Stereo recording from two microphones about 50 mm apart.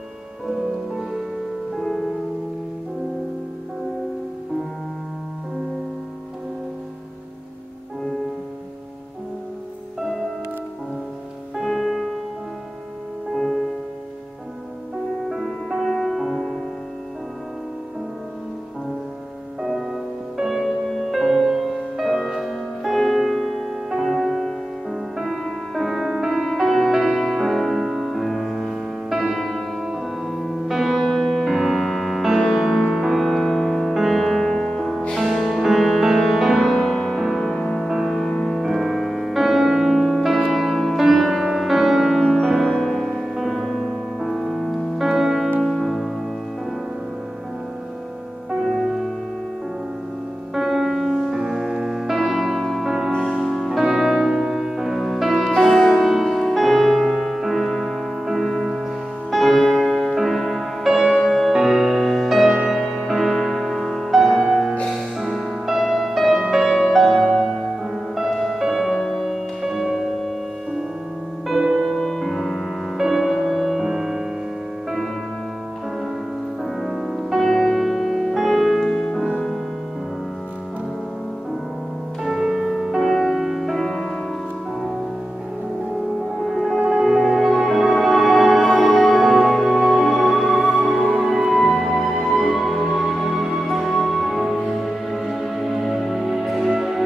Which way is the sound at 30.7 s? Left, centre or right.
Centre.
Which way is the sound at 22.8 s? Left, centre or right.
Centre.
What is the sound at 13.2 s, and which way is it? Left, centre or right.
Music, centre.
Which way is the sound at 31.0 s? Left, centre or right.
Centre.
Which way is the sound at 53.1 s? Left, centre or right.
Centre.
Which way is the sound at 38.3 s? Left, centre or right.
Centre.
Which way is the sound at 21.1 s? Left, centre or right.
Centre.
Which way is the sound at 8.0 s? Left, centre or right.
Centre.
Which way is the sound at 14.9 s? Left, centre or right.
Centre.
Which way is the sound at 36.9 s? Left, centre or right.
Centre.